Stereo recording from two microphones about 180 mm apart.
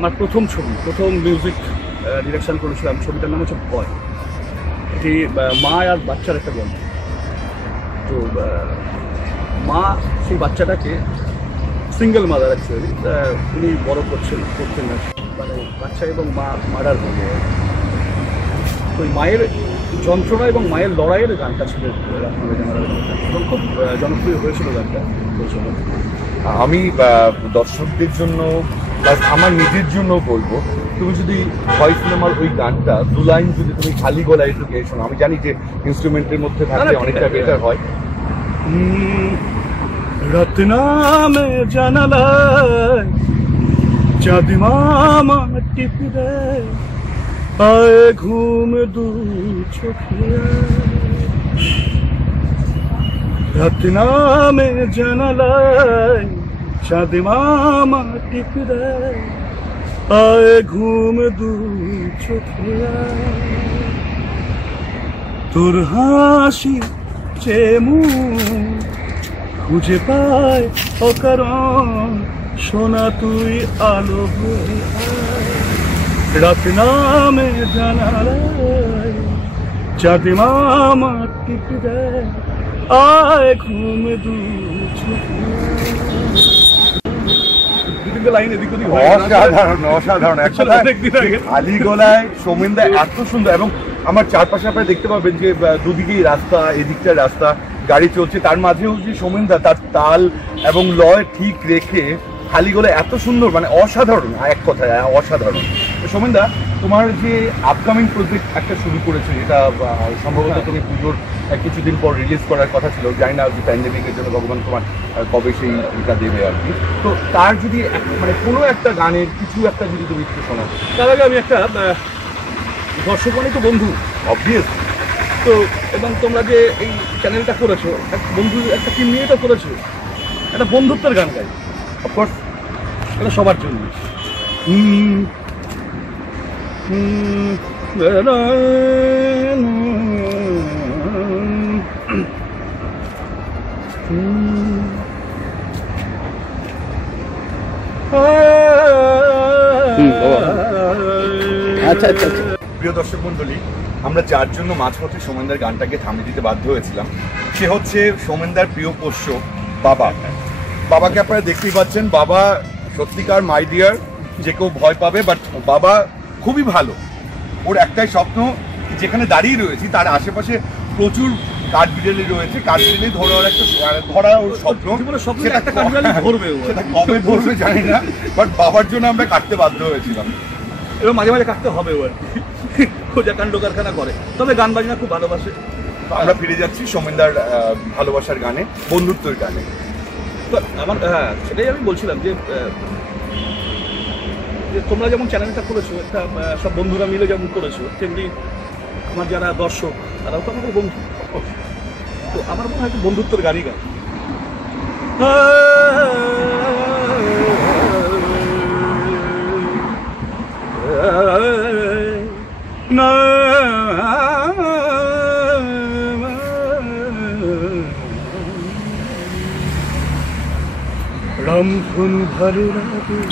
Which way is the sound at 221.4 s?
5° right (ahead or behind).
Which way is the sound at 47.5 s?
5° right (ahead or behind).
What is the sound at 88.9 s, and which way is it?
Speech, centre (ahead or behind).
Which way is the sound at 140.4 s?
Centre (ahead or behind).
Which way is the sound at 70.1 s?
10° right (ahead or behind).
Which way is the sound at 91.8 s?
10° left (ahead or behind).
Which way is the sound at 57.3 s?
5° left (ahead or behind).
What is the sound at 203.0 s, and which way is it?
Speech, centre (ahead or behind).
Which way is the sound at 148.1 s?
10° right (ahead or behind).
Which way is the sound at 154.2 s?
10° left (ahead or behind).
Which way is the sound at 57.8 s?
10° right (ahead or behind).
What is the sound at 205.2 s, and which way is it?
Music, 5° left (ahead or behind).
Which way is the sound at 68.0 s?
25° right (ahead or behind).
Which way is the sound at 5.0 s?
Centre (ahead or behind).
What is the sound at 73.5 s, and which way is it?
Speech, centre (ahead or behind).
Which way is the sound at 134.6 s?
Centre (ahead or behind).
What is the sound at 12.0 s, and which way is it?
Speech, centre (ahead or behind).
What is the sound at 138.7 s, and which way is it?
Vehicle, centre (ahead or behind).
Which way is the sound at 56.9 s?
10° right (ahead or behind).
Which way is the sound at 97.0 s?
10° left (ahead or behind).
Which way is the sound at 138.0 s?
5° left (ahead or behind).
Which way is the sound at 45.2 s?
5° left (ahead or behind).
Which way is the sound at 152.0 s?
10° left (ahead or behind).